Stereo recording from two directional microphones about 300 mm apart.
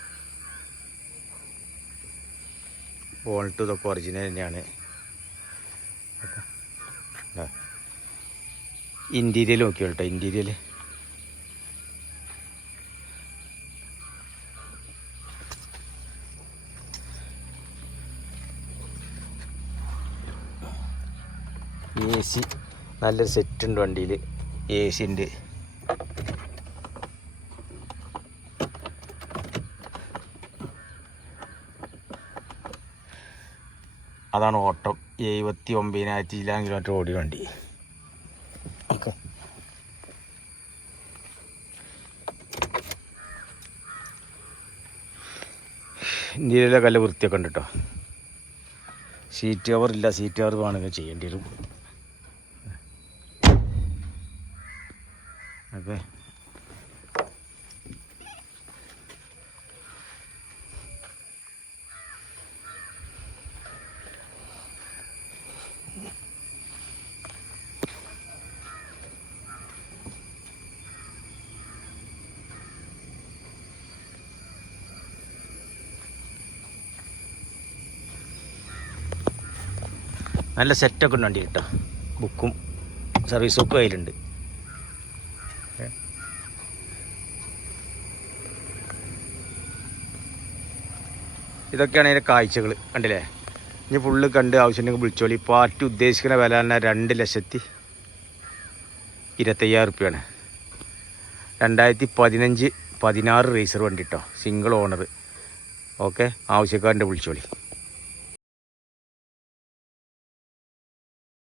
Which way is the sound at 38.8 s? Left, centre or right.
Centre.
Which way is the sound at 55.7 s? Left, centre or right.
Centre.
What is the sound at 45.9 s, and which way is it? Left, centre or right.
Speech, centre.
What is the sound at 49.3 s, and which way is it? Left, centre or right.
Speech, centre.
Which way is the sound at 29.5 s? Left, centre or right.
Centre.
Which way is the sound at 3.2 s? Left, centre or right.
Centre.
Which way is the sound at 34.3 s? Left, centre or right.
Centre.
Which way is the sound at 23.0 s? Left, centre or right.
Centre.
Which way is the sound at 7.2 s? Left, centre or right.
Centre.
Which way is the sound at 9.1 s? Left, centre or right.
Centre.